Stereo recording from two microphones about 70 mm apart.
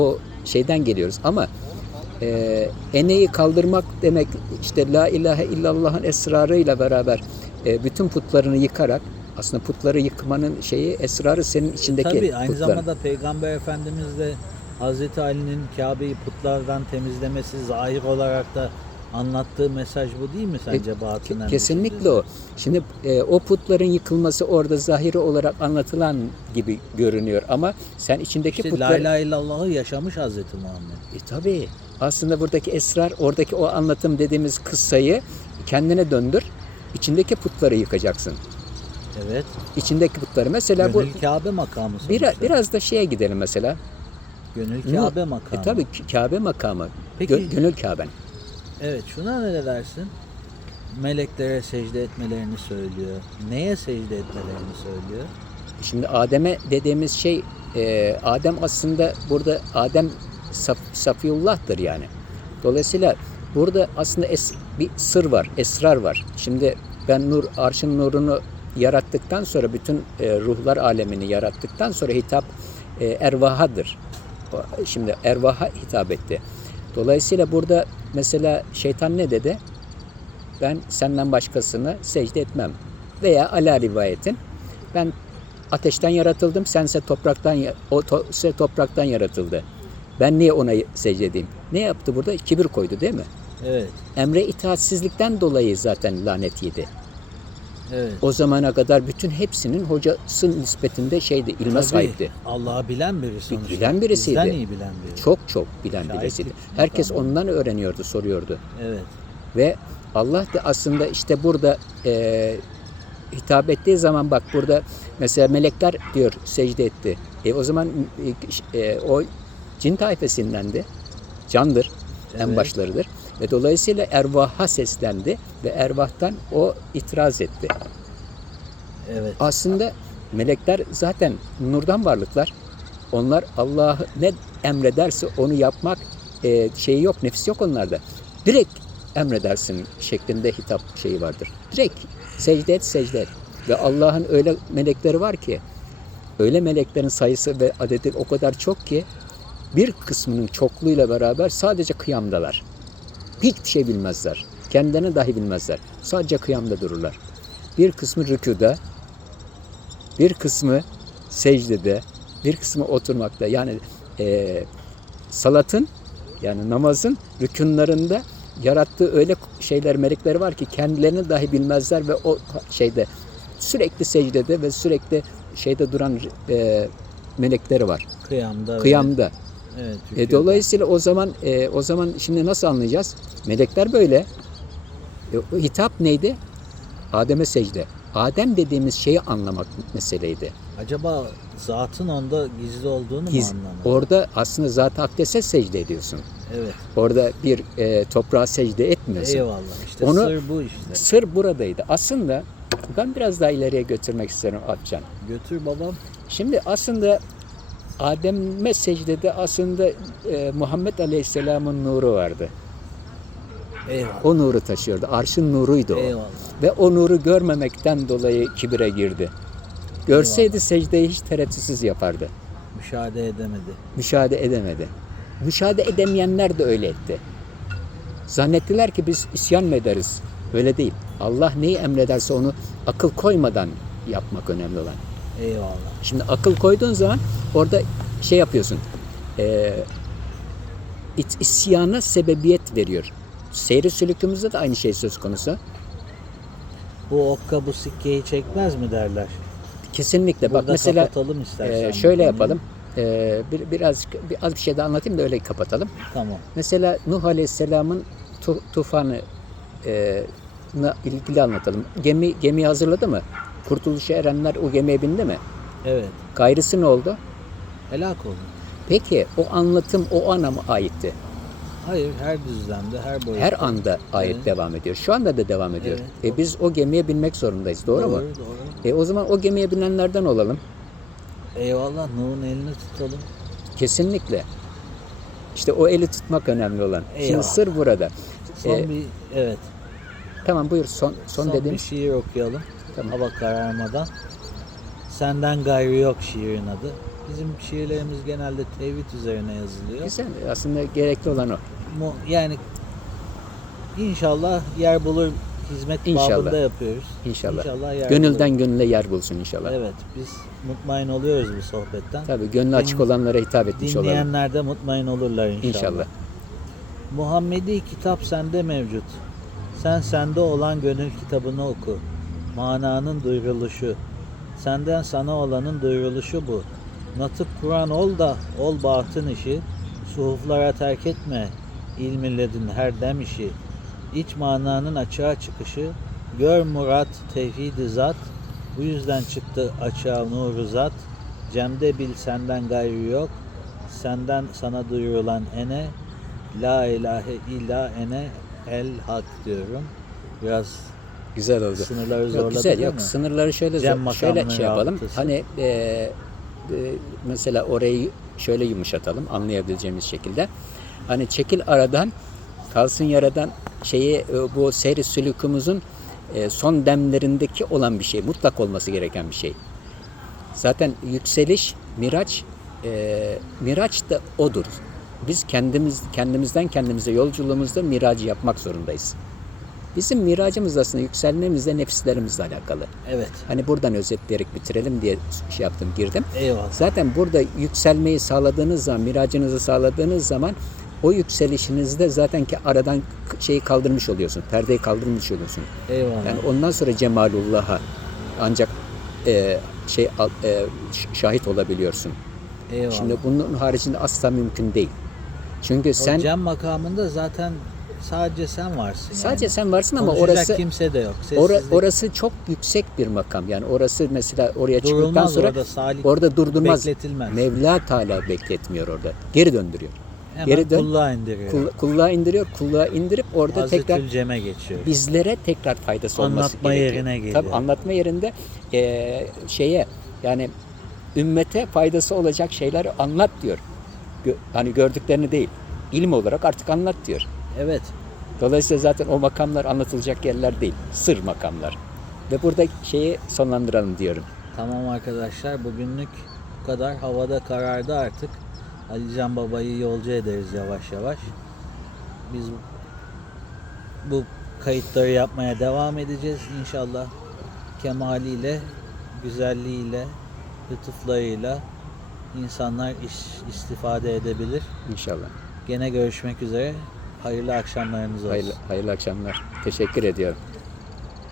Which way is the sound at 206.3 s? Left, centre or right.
Right.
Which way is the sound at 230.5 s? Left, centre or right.
Right.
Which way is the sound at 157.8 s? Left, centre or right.
Right.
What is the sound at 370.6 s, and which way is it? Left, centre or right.
Speech, right.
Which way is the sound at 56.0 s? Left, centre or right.
Right.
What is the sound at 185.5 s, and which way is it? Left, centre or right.
Speech, right.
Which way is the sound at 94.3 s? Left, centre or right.
Right.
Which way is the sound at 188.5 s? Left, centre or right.
Right.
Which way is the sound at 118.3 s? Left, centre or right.
Right.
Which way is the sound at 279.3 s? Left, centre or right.
Right.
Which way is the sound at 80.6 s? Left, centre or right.
Right.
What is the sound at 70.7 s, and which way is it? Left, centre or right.
Speech, right.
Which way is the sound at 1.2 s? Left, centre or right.
Right.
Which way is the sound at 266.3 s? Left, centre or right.
Right.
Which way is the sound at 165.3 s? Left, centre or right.
Right.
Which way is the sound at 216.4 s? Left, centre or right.
Right.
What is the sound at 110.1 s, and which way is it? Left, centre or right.
Speech, right.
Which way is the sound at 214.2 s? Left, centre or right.
Right.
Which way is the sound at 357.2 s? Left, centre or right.
Right.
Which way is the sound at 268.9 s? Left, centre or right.
Right.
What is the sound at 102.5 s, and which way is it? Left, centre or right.
Speech, right.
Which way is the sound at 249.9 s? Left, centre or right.
Right.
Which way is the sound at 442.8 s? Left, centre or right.
Right.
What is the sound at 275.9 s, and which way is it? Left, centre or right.
Speech, right.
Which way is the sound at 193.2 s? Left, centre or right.
Right.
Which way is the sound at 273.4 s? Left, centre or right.
Right.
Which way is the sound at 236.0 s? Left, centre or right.
Right.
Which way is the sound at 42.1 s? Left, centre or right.
Right.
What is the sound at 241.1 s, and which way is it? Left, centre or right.
Speech, right.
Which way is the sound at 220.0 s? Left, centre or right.
Right.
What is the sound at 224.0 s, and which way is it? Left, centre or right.
Speech, right.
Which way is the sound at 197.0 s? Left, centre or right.
Right.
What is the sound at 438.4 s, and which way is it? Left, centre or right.
Speech, right.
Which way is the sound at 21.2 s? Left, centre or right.
Right.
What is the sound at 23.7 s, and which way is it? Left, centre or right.
Speech, right.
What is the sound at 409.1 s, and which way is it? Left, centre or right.
Speech, right.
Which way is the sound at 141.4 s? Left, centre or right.
Right.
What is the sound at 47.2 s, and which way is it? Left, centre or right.
Speech, right.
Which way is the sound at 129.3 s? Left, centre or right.
Right.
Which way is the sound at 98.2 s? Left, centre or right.
Right.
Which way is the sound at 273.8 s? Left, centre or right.
Right.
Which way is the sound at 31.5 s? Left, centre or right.
Right.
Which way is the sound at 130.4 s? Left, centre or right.
Right.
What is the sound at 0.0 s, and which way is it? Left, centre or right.
Speech, right.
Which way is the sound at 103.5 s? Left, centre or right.
Right.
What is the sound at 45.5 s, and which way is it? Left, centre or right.
Speech, right.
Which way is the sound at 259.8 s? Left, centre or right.
Right.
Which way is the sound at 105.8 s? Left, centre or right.
Right.